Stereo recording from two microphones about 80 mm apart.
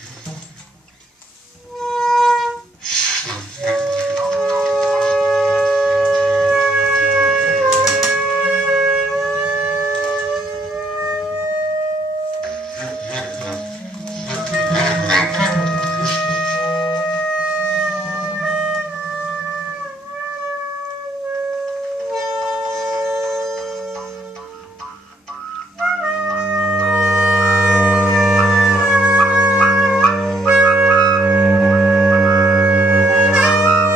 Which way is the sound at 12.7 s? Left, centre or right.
Centre.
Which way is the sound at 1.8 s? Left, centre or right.
Centre.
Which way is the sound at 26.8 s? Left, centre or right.
Centre.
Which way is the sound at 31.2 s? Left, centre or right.
Centre.